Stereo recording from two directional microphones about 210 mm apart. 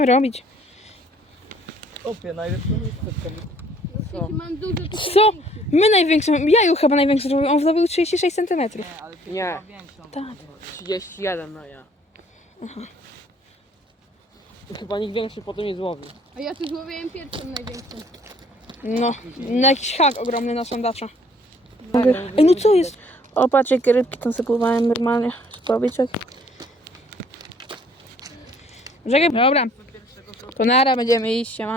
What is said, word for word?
robić? Opie, najlepszą miejsce. Co? Co? My największą, Jaju chyba największą zrobił, on zdobył trzydzieści sześć centymetrów. Nie, ale ty nie. Tak. trzydzieści jeden, no ja. Aha. Chyba nikt większy potem nie złowił. A ja tu złowiłem pierwszą największą. No, na jakiś hak ogromny na sondacza. Ej, no co jest? O, patrz, jakie rybki tam zapływają normalnie. Spławiczek. Dobra, to nara będziemy iść, siema.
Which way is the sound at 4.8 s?
25° left (ahead or behind).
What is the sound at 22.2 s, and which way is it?
Speech, 30° left (ahead or behind).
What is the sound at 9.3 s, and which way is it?
Speech, 15° left (ahead or behind).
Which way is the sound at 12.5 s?
30° left (ahead or behind).